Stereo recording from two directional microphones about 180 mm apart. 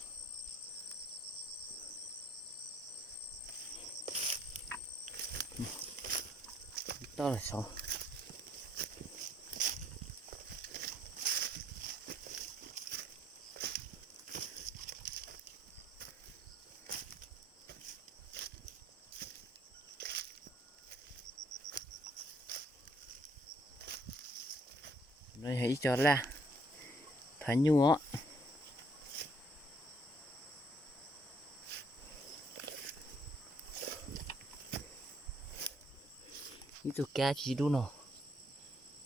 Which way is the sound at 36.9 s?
Centre (ahead or behind).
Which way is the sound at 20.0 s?
65° right (ahead or behind).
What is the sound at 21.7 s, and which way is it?
Cricket, 45° left (ahead or behind).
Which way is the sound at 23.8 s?
60° right (ahead or behind).